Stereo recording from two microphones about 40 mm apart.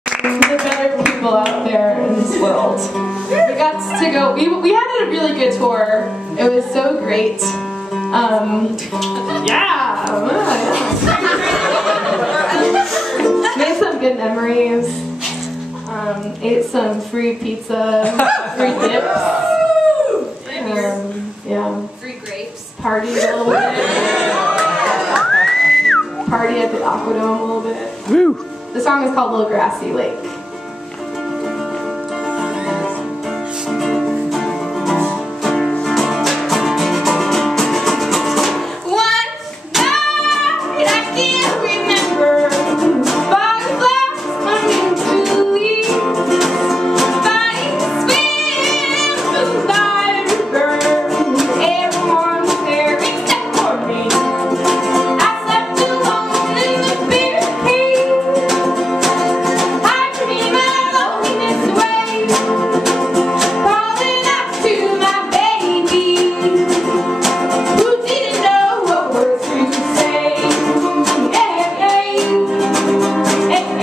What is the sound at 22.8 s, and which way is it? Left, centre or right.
A woman's voice, centre.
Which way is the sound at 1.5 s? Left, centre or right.
Centre.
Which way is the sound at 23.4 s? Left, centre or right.
Centre.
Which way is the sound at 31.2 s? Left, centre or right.
Centre.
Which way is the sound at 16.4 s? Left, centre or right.
Centre.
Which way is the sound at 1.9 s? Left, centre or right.
Centre.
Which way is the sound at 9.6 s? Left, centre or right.
Centre.